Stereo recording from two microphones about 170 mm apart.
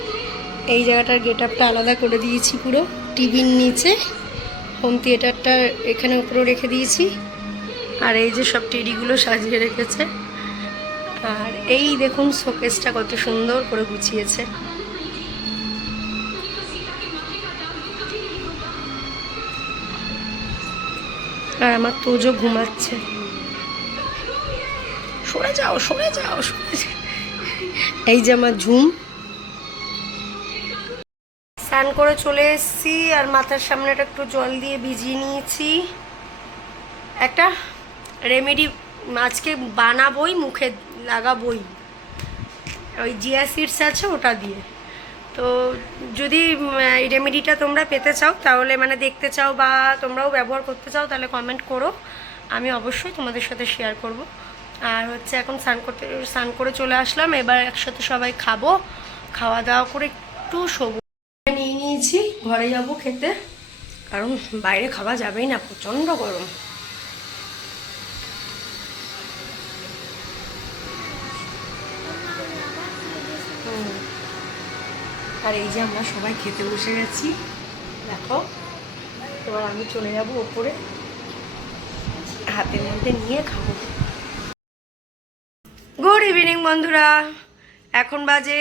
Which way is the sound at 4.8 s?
50° left (ahead or behind).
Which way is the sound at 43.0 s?
10° right (ahead or behind).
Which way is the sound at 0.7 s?
35° left (ahead or behind).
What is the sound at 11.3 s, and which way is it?
A woman's voice, centre (ahead or behind).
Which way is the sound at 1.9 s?
55° left (ahead or behind).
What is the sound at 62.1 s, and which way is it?
Speech, 25° left (ahead or behind).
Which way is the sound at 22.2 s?
5° right (ahead or behind).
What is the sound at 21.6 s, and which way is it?
Speech, centre (ahead or behind).